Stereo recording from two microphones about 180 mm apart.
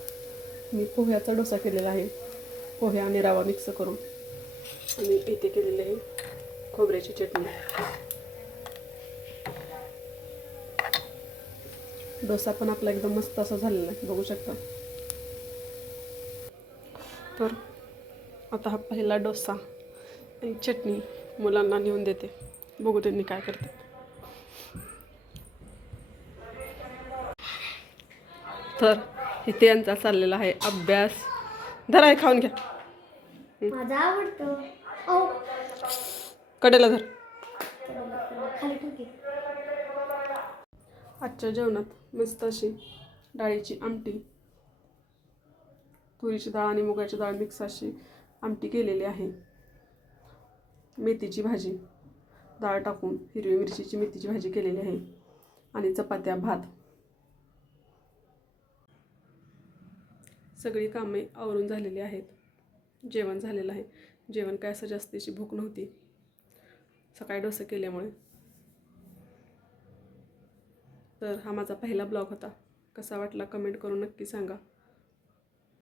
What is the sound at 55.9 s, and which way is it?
Speech, 15° right (ahead or behind).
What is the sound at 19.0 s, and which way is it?
Speech, centre (ahead or behind).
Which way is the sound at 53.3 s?
15° right (ahead or behind).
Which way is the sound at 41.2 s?
Centre (ahead or behind).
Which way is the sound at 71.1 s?
Centre (ahead or behind).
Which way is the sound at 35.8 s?
Centre (ahead or behind).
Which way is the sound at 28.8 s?
5° right (ahead or behind).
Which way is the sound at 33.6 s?
Centre (ahead or behind).